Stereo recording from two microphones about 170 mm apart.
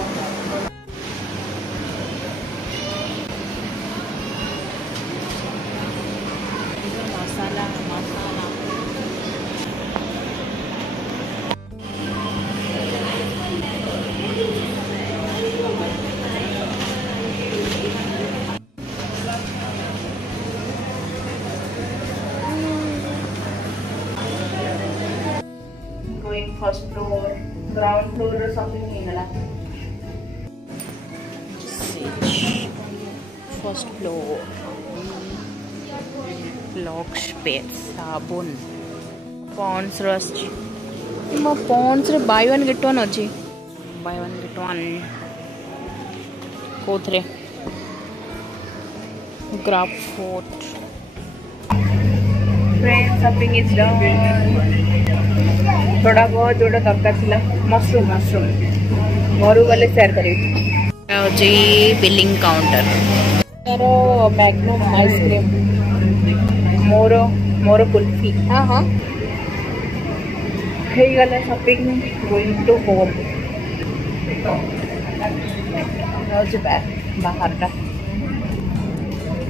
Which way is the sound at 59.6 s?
5° right (ahead or behind).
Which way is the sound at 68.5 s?
15° right (ahead or behind).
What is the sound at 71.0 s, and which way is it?
Speech, centre (ahead or behind).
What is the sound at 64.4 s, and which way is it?
Speech, 30° right (ahead or behind).